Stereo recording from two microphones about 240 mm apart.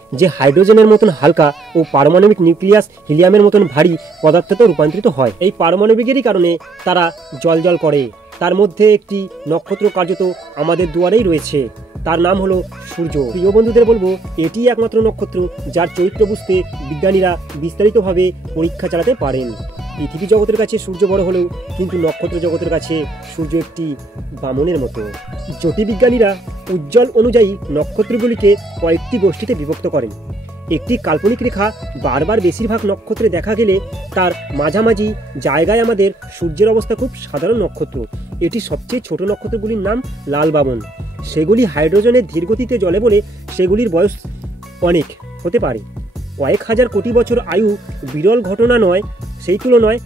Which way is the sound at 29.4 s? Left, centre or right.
Centre.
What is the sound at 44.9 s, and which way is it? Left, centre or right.
Speech, centre.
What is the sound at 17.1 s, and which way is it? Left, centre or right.
Speech, centre.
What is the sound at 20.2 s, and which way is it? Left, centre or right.
Speech, centre.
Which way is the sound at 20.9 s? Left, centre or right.
Centre.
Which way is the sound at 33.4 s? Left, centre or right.
Centre.